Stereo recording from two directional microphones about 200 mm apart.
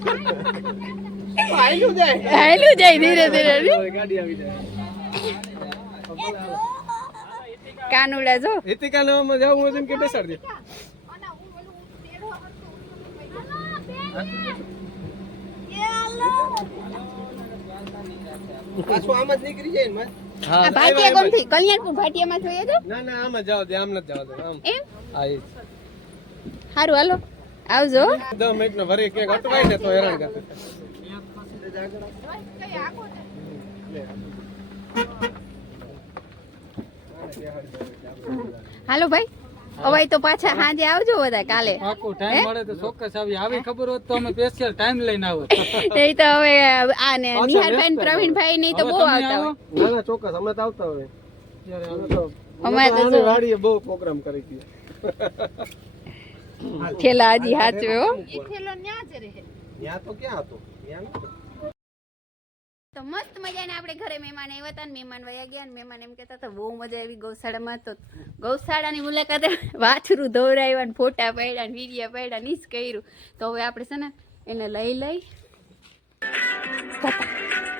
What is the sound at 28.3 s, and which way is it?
Speech, 50° left (ahead or behind).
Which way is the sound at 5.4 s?
5° left (ahead or behind).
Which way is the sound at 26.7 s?
20° left (ahead or behind).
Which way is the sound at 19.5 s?
50° right (ahead or behind).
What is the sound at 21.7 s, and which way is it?
Speech, 35° left (ahead or behind).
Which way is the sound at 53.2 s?
35° left (ahead or behind).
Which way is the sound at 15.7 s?
10° left (ahead or behind).